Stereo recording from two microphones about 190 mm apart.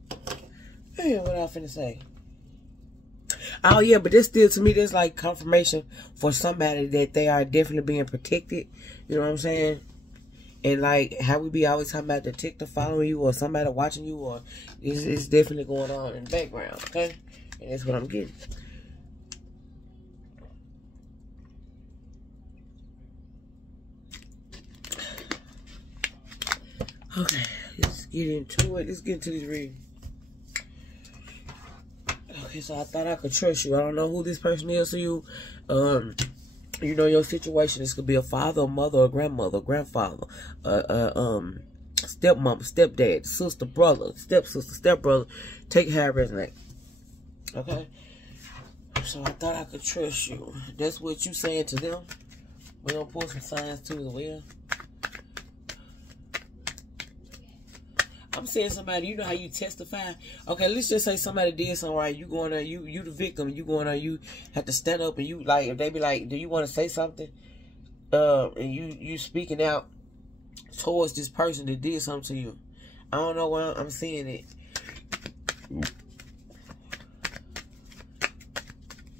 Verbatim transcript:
Hey, what I finna say? Oh, yeah, but this still, to me, that's like confirmation for somebody that they are definitely being protected. You know what I'm saying? And like how we be always talking about the detective following you or somebody watching you, or it's, it's definitely going on in the background, okay? And that's what I'm getting. Okay, let's get into it. Let's get into this reading. Okay, so I thought I could trust you. I don't know who this person is to you. Um, you know your situation. This could be a father, a mother, a grandmother, grandfather, uh, uh, um, stepmom, stepdad, sister, brother, stepsister, stepbrother. Take it how it resonates. Okay? So I thought I could trust you. That's what you saying to them. We're going to pull some signs too as well. I'm saying somebody, you know how you testify? Okay, let's just say somebody did something right. You going there, you you the victim. You going there, you have to stand up and you, like, if they be like, do you want to say something? Uh, and you, you speaking out towards this person that did something to you. I don't know why I'm seeing it.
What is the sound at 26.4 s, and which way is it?
Scissors, 20° left (ahead or behind).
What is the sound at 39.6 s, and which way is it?
Speech, 15° left (ahead or behind).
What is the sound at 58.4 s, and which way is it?
Speech, 25° left (ahead or behind).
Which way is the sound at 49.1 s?
15° left (ahead or behind).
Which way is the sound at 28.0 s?
15° left (ahead or behind).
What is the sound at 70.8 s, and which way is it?
Speech, 15° left (ahead or behind).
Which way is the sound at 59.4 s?
25° left (ahead or behind).